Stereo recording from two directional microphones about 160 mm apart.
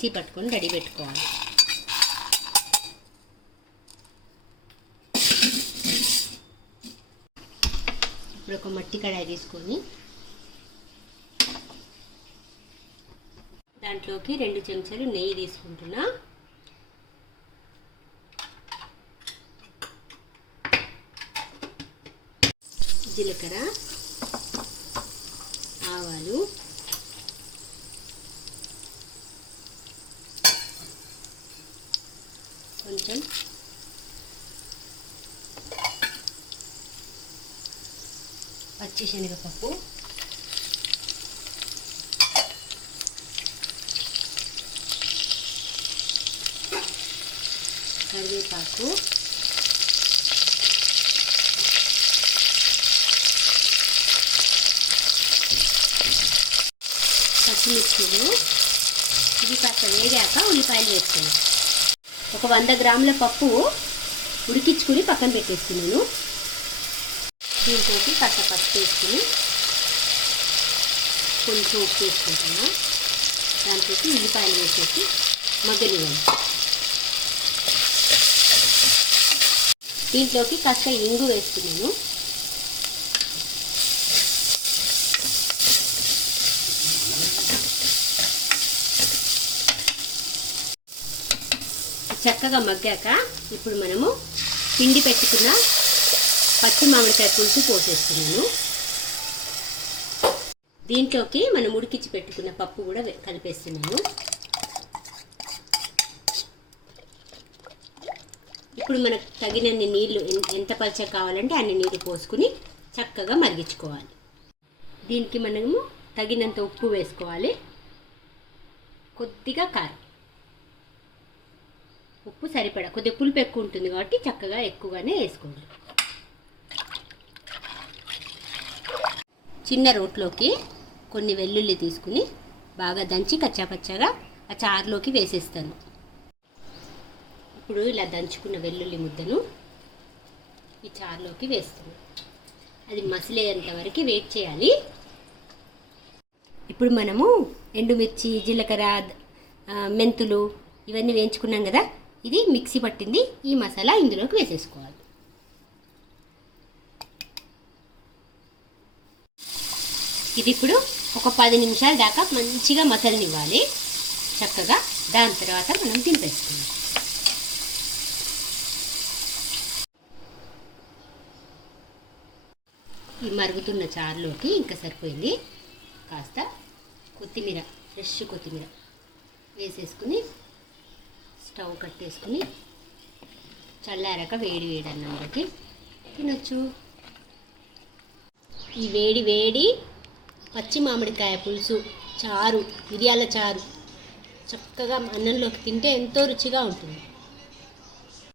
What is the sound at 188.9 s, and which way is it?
A woman's voice, 30° right (ahead or behind).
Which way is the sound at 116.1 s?
50° left (ahead or behind).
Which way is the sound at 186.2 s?
55° right (ahead or behind).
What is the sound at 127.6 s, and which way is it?
Liquid, 15° left (ahead or behind).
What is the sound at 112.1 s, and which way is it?
A woman's voice, 35° left (ahead or behind).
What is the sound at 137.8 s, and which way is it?
Speech, 40° left (ahead or behind).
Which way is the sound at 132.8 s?
20° left (ahead or behind).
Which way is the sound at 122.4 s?
60° left (ahead or behind).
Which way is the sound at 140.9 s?
35° left (ahead or behind).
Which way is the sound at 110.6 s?
40° left (ahead or behind).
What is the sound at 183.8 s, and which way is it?
A woman's voice, 45° right (ahead or behind).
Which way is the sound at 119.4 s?
55° left (ahead or behind).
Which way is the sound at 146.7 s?
15° right (ahead or behind).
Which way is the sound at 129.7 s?
25° left (ahead or behind).